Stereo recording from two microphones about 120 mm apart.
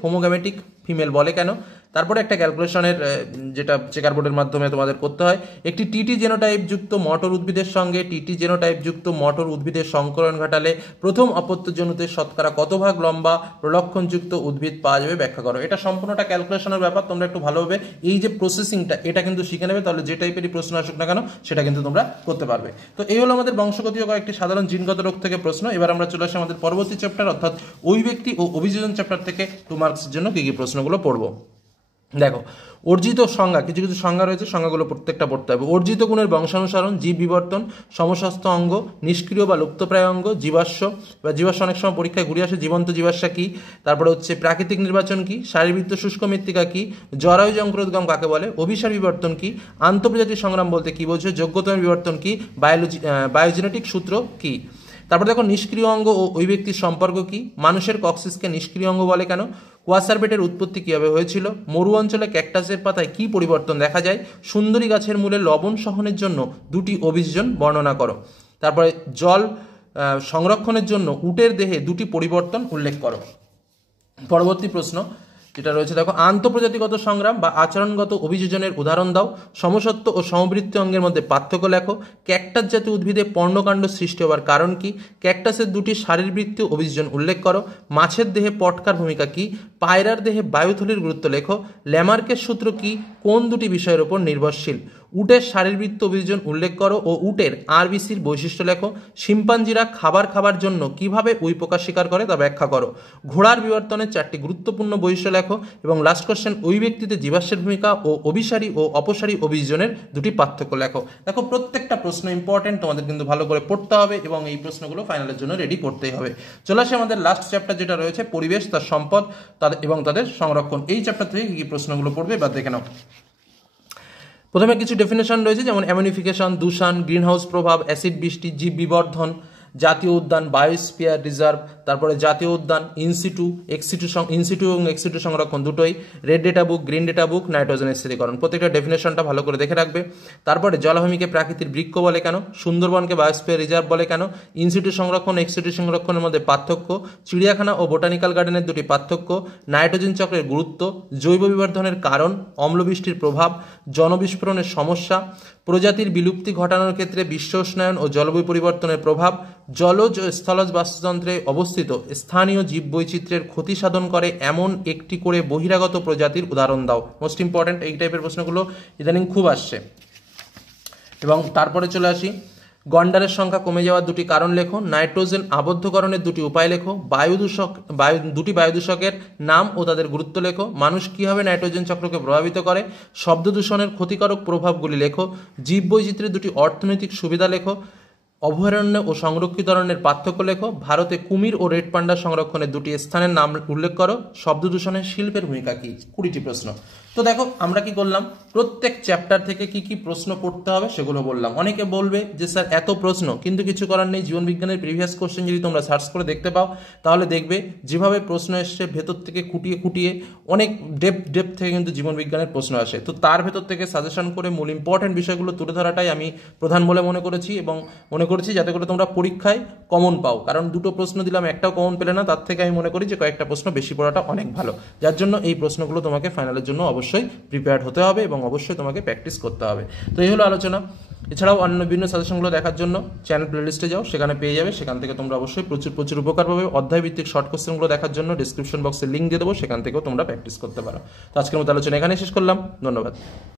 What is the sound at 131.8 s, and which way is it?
Speech, 15° left (ahead or behind).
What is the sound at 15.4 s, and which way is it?
A man's voice, 5° left (ahead or behind).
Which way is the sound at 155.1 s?
Centre (ahead or behind).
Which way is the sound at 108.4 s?
Centre (ahead or behind).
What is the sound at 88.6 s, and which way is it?
A man's voice, 5° left (ahead or behind).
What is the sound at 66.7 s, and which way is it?
A man's voice, centre (ahead or behind).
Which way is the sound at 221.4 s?
15° left (ahead or behind).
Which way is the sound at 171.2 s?
10° left (ahead or behind).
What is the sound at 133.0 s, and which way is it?
A man's voice, 20° left (ahead or behind).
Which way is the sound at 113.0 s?
Centre (ahead or behind).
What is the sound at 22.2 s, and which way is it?
A man's voice, 25° left (ahead or behind).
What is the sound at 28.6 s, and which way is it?
A man's voice, centre (ahead or behind).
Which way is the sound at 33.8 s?
10° right (ahead or behind).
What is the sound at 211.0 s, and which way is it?
Speech, 20° left (ahead or behind).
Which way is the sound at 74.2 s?
10° left (ahead or behind).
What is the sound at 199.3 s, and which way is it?
A man's voice, 20° left (ahead or behind).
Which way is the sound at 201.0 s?
25° left (ahead or behind).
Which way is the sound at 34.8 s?
5° left (ahead or behind).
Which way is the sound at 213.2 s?
10° left (ahead or behind).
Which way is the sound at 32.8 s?
5° left (ahead or behind).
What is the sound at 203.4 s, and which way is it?
A man's voice, 15° left (ahead or behind).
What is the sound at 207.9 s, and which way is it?
Speech, 25° left (ahead or behind).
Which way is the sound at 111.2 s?
20° left (ahead or behind).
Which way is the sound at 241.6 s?
20° left (ahead or behind).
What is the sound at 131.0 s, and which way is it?
A man's voice, centre (ahead or behind).